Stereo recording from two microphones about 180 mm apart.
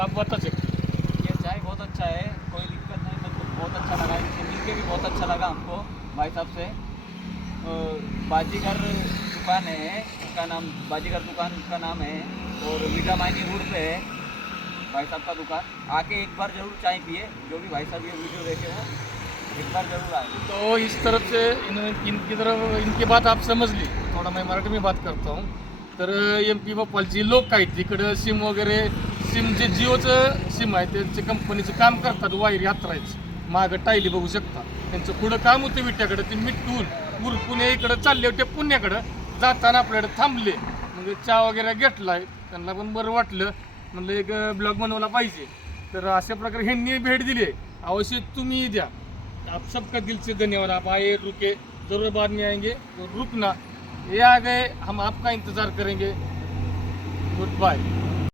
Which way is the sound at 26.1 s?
30° right (ahead or behind).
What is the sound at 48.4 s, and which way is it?
Speech, 20° left (ahead or behind).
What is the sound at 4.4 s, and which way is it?
Vehicle, 60° left (ahead or behind).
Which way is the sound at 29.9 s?
25° right (ahead or behind).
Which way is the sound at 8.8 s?
45° left (ahead or behind).